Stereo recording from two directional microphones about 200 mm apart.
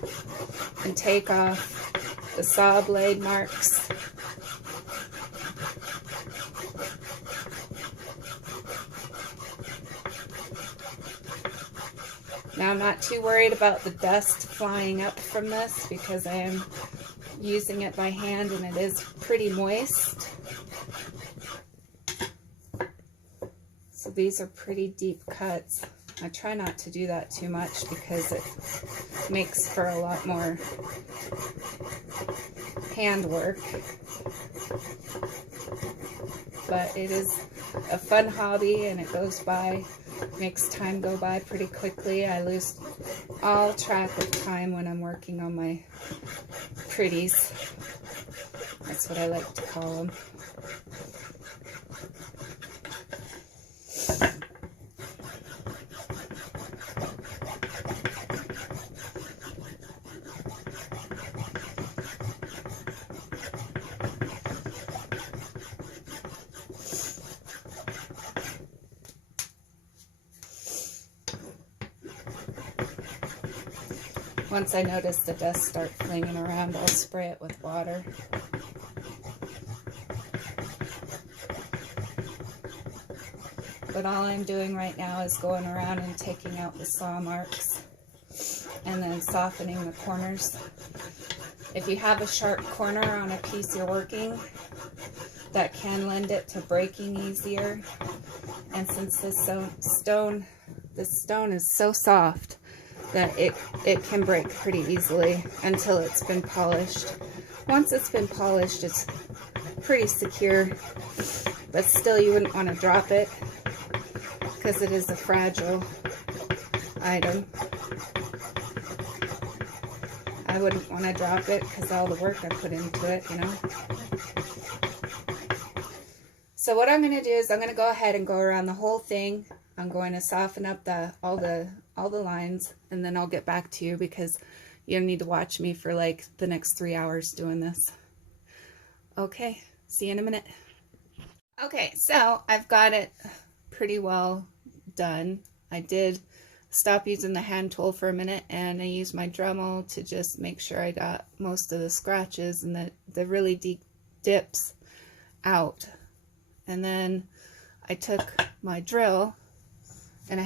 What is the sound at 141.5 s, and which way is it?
A woman's voice, 45° right (ahead or behind).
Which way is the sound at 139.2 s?
45° right (ahead or behind).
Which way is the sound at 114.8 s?
45° right (ahead or behind).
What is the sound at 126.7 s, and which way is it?
Speech, 40° right (ahead or behind).